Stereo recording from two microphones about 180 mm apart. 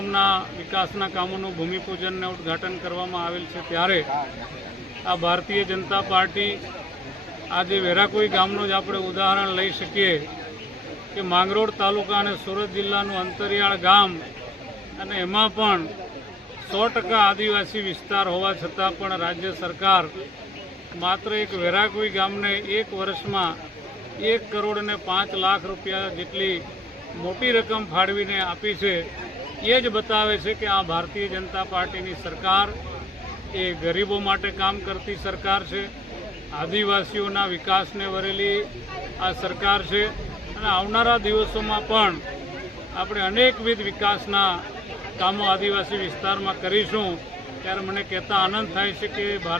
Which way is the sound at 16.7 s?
5° right (ahead or behind).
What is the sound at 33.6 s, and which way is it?
Speech, 5° right (ahead or behind).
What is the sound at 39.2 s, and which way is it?
Speech, 5° right (ahead or behind).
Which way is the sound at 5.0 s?
10° right (ahead or behind).